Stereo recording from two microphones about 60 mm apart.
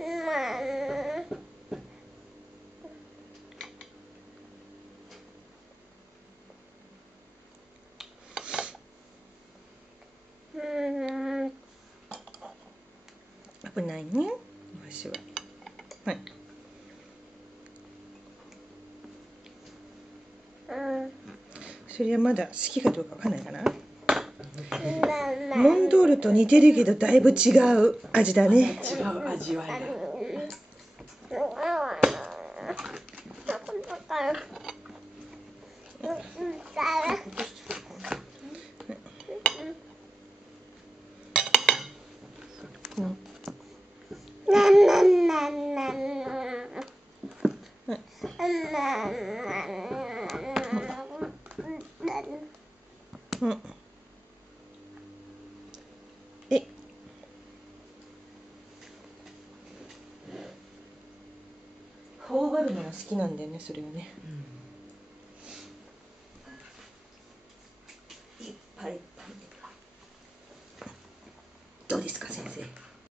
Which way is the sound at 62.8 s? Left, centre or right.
Centre.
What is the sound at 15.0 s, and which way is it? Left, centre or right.
Cutlery, centre.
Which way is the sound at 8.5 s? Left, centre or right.
Centre.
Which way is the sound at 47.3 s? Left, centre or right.
Centre.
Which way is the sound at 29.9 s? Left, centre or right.
Centre.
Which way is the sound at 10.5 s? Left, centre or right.
Centre.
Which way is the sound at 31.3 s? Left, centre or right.
Centre.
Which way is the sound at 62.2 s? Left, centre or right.
Centre.